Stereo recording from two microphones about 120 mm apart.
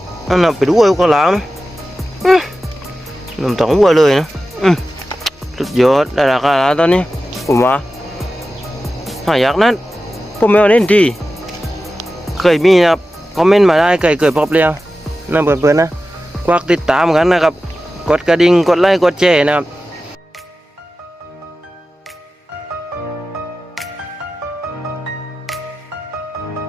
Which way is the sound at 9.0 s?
Centre (ahead or behind).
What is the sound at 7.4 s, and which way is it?
Speech, 25° left (ahead or behind).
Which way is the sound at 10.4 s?
10° left (ahead or behind).